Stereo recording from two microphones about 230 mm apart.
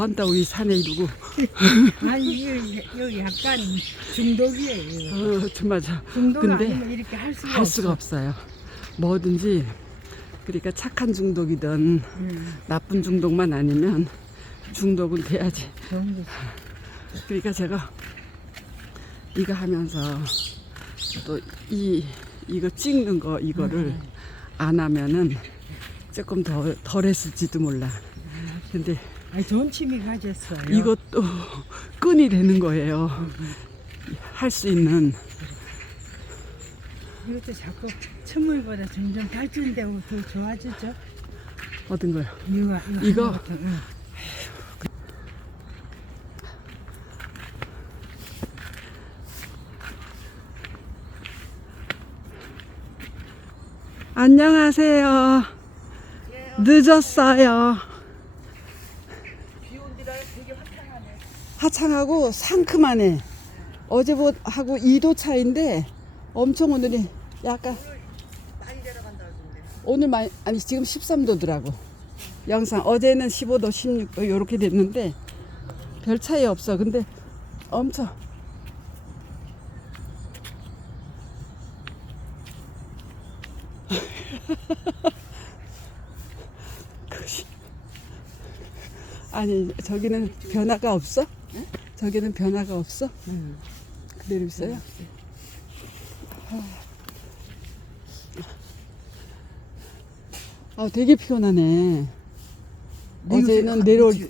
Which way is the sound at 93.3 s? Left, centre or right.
Left.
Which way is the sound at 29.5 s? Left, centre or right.
Right.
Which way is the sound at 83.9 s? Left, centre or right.
Centre.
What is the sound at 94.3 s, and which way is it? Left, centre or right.
Speech, centre.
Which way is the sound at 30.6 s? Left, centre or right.
Centre.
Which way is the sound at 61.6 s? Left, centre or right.
Centre.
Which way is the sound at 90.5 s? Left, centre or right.
Centre.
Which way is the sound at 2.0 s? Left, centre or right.
Right.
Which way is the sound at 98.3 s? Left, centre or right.
Centre.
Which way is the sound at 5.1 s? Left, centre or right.
Centre.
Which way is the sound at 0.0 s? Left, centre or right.
Centre.